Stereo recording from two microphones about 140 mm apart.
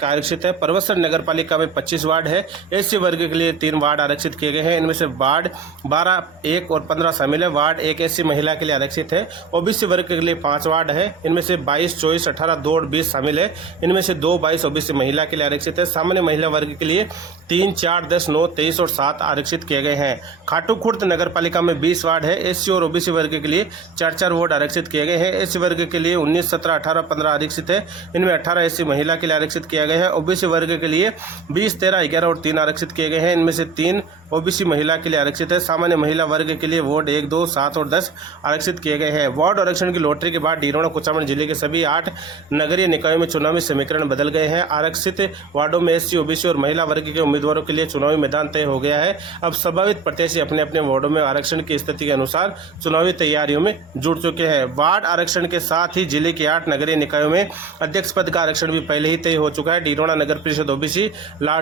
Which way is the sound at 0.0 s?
45° right (ahead or behind).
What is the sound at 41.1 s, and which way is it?
Speech, 35° right (ahead or behind).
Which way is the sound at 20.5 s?
25° right (ahead or behind).